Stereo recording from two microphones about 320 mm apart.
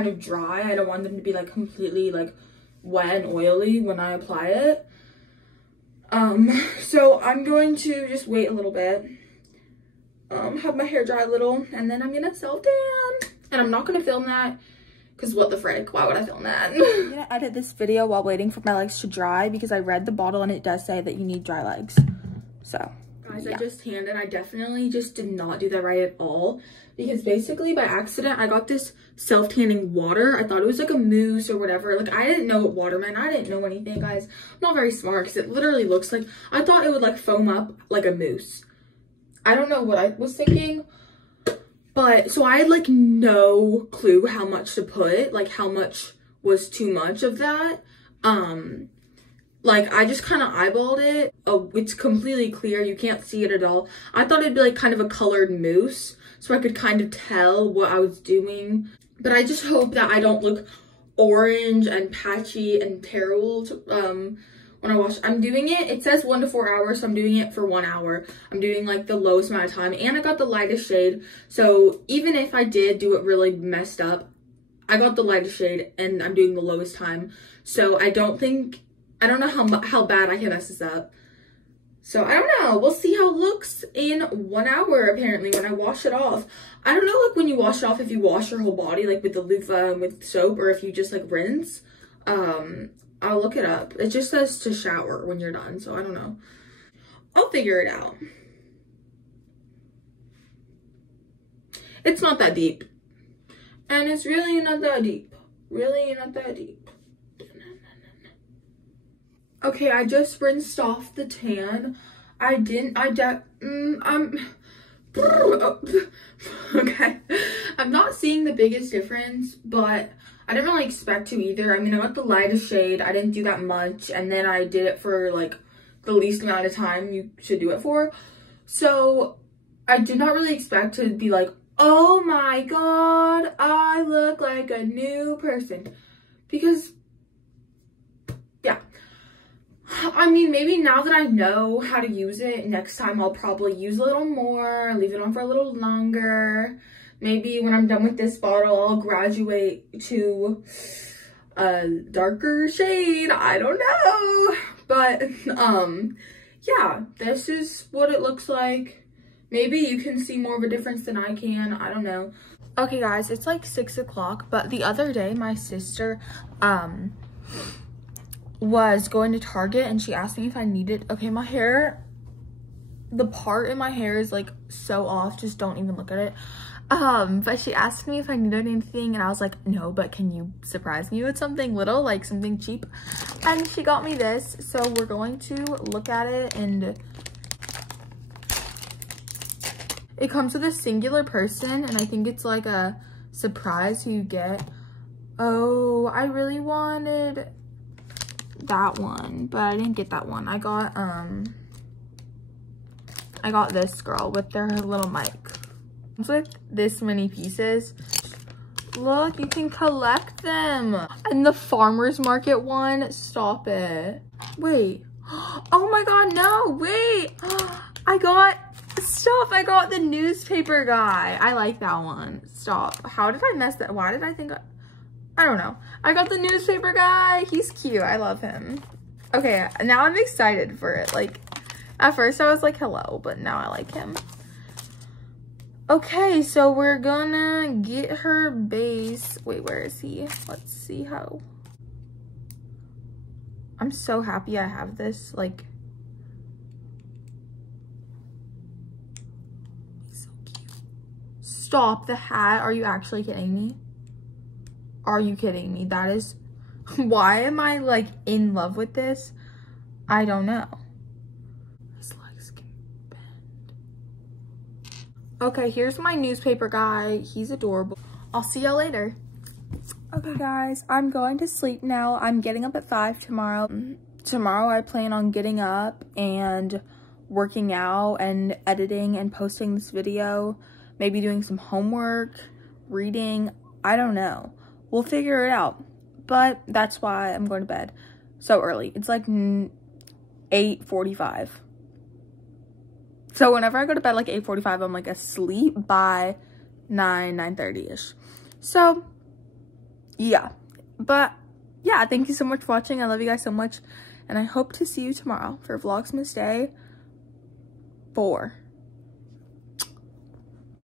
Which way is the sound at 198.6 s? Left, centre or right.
Centre.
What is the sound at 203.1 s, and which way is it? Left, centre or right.
Speech, centre.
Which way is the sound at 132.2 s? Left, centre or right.
Centre.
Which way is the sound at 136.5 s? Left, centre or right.
Centre.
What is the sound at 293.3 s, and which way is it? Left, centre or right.
A woman's voice, centre.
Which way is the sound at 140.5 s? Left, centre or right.
Centre.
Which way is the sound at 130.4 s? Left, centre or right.
Centre.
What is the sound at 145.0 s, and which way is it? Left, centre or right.
Speech, right.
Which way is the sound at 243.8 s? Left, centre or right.
Centre.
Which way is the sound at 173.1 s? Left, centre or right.
Centre.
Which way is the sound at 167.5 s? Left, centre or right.
Centre.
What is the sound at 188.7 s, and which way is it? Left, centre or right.
Crumpling, centre.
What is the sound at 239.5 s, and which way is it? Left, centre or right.
A woman's voice, centre.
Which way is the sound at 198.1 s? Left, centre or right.
Centre.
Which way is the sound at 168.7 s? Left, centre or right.
Centre.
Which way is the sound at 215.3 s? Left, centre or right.
Centre.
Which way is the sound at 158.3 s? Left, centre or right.
Centre.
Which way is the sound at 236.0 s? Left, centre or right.
Centre.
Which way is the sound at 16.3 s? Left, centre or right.
Centre.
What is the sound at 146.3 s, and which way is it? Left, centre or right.
A woman's voice, centre.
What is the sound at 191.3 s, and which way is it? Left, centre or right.
Speech, centre.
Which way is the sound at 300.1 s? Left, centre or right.
Centre.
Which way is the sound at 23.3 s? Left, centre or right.
Centre.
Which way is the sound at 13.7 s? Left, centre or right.
Centre.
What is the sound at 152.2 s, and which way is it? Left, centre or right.
A woman's voice, centre.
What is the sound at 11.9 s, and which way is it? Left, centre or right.
A woman's voice, right.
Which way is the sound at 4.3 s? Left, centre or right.
Centre.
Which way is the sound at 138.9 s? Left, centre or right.
Centre.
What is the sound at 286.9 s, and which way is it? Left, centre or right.
A woman's voice, centre.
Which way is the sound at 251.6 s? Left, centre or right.
Centre.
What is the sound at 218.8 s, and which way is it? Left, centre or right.
Chopping, centre.